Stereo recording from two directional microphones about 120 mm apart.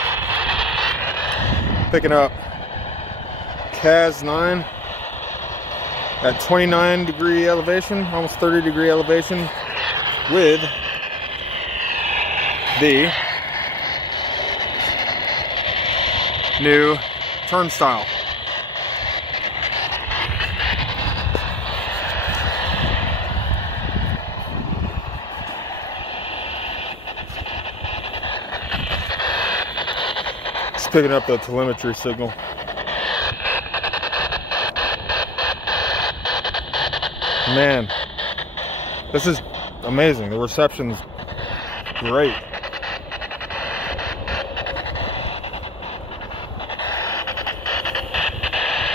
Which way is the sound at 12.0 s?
70° right (ahead or behind).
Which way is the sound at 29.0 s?
35° left (ahead or behind).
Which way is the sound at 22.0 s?
20° left (ahead or behind).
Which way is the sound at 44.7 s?
55° left (ahead or behind).